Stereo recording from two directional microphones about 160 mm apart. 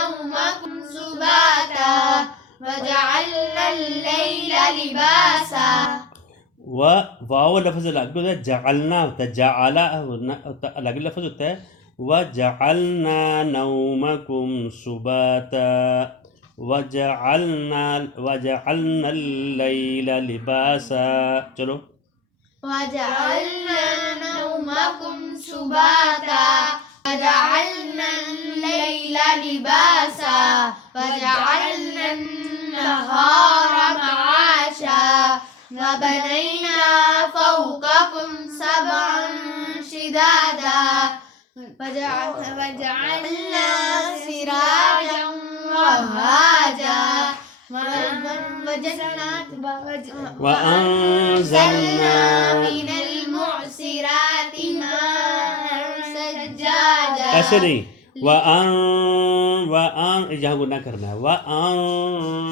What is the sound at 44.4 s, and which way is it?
Child singing, centre (ahead or behind).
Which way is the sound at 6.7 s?
55° left (ahead or behind).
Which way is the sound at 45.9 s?
25° right (ahead or behind).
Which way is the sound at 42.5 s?
50° right (ahead or behind).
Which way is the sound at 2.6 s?
5° right (ahead or behind).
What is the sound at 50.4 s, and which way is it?
Mantra, 50° left (ahead or behind).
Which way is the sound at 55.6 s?
50° right (ahead or behind).